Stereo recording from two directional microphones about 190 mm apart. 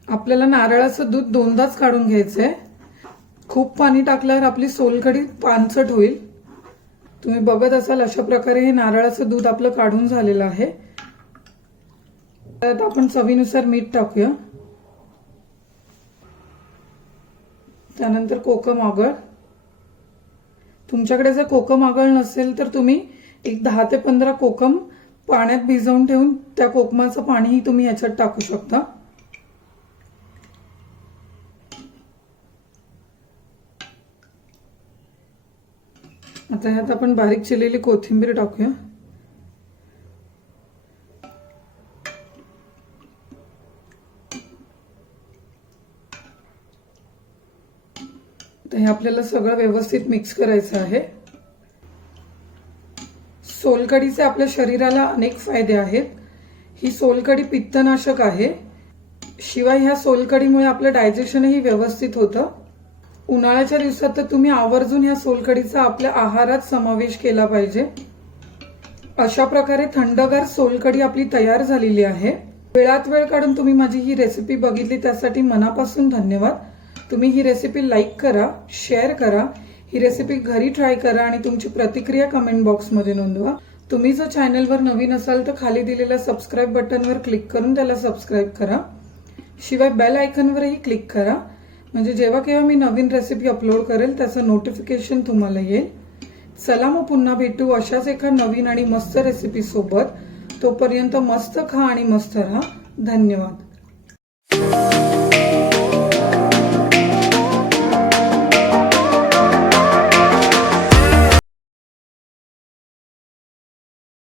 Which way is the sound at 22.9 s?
45° left (ahead or behind).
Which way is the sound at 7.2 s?
50° left (ahead or behind).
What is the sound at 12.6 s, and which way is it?
Speech, 45° left (ahead or behind).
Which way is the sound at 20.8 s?
45° left (ahead or behind).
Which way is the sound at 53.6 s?
50° left (ahead or behind).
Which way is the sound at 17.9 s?
45° left (ahead or behind).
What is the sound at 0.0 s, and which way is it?
A woman's voice, 55° left (ahead or behind).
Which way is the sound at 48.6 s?
55° left (ahead or behind).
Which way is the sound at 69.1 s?
50° left (ahead or behind).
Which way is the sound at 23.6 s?
45° left (ahead or behind).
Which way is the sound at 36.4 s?
55° left (ahead or behind).